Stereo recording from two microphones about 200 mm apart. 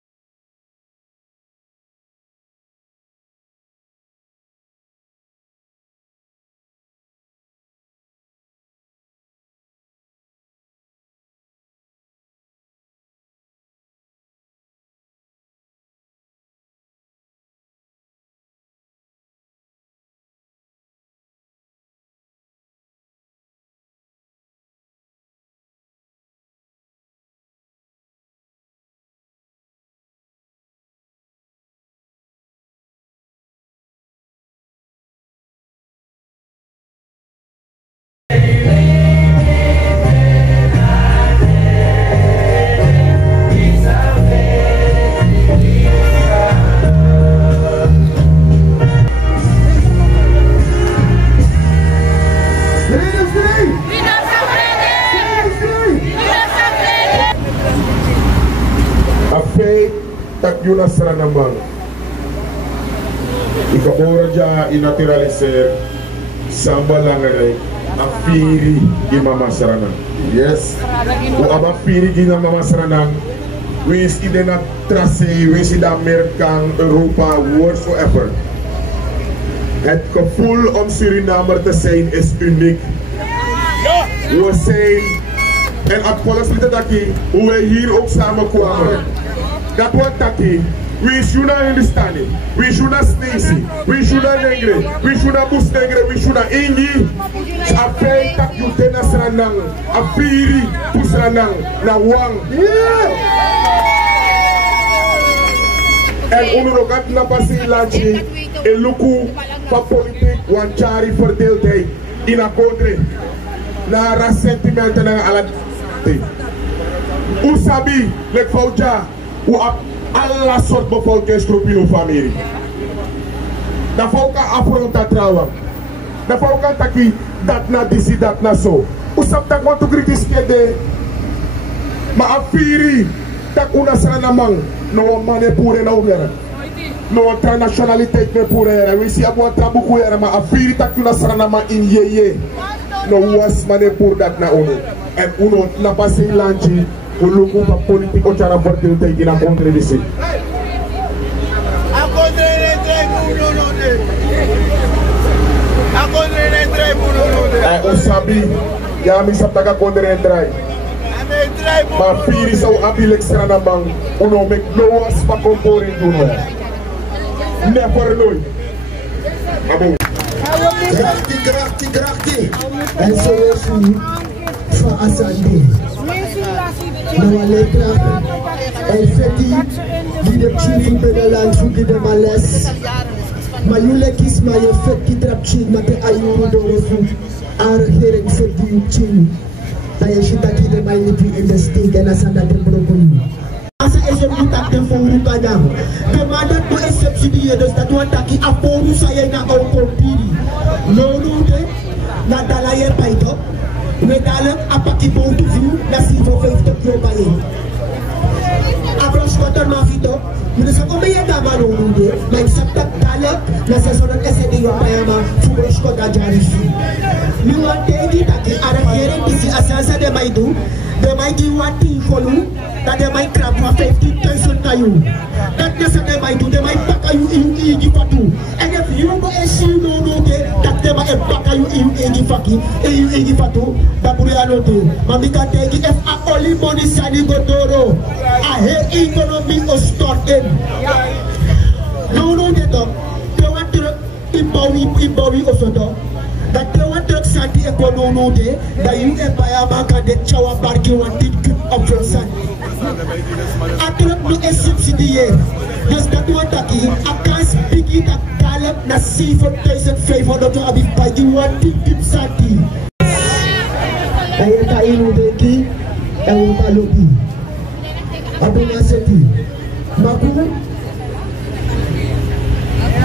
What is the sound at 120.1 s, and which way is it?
Speech, 40° right (ahead or behind).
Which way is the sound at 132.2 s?
45° left (ahead or behind).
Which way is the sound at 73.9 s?
50° right (ahead or behind).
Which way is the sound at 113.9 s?
55° right (ahead or behind).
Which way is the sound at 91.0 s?
55° right (ahead or behind).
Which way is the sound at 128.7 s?
5° right (ahead or behind).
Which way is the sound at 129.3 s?
15° left (ahead or behind).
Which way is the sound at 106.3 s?
45° right (ahead or behind).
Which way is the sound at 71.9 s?
55° right (ahead or behind).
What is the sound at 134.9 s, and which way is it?
Music, 50° left (ahead or behind).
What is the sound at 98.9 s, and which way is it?
A man's voice, 55° right (ahead or behind).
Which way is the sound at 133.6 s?
60° left (ahead or behind).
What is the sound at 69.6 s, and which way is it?
Speech, 45° right (ahead or behind).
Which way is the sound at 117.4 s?
40° right (ahead or behind).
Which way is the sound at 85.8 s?
55° right (ahead or behind).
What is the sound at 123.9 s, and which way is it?
Speech, 40° right (ahead or behind).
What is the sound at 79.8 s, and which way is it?
A man's voice, 55° right (ahead or behind).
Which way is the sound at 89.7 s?
55° right (ahead or behind).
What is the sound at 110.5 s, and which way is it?
A man's voice, 50° right (ahead or behind).